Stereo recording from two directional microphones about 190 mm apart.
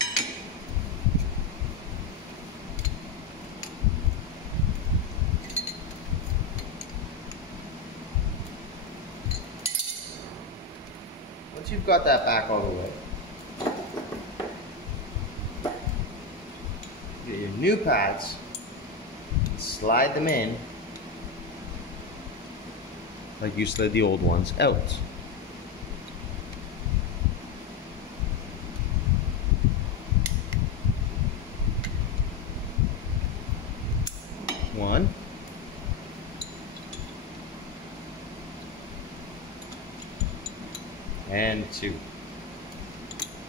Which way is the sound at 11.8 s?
55° left (ahead or behind).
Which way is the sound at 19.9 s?
50° left (ahead or behind).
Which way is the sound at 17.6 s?
55° left (ahead or behind).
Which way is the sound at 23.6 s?
65° left (ahead or behind).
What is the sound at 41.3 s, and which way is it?
Air conditioning, 50° left (ahead or behind).